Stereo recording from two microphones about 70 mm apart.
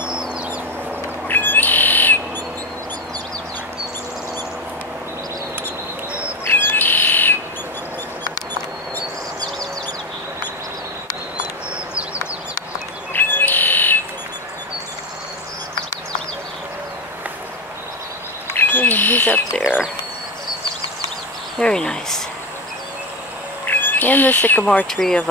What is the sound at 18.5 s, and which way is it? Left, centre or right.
Bird, left.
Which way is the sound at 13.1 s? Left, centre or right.
Left.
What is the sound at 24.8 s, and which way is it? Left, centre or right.
Speech, centre.